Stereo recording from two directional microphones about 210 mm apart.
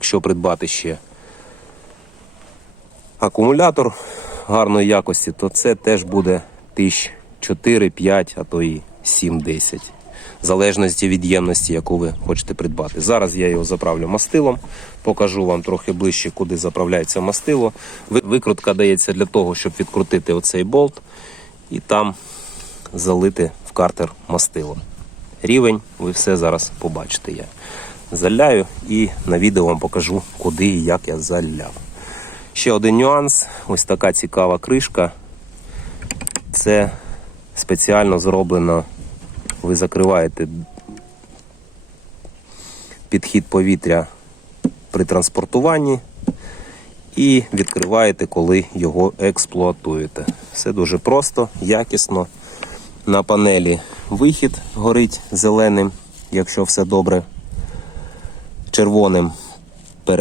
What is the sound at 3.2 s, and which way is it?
Speech, 10° left (ahead or behind).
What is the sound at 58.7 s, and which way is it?
A man's voice, 20° left (ahead or behind).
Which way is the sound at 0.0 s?
5° left (ahead or behind).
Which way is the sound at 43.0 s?
10° left (ahead or behind).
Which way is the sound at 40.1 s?
10° left (ahead or behind).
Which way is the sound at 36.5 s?
5° left (ahead or behind).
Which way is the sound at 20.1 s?
5° left (ahead or behind).